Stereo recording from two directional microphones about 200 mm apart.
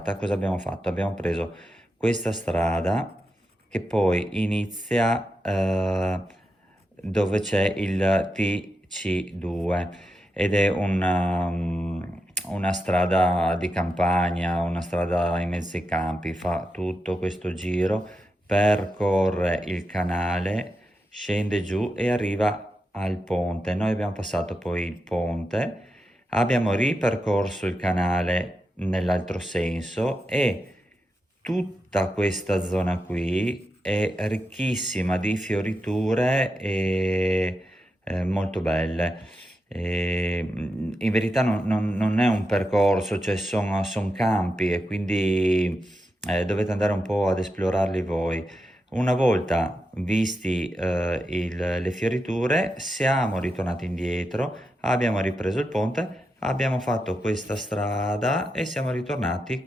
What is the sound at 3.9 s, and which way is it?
Speech, 5° left (ahead or behind).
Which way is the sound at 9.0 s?
5° left (ahead or behind).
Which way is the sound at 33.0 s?
5° left (ahead or behind).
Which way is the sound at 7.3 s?
5° left (ahead or behind).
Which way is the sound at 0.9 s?
5° left (ahead or behind).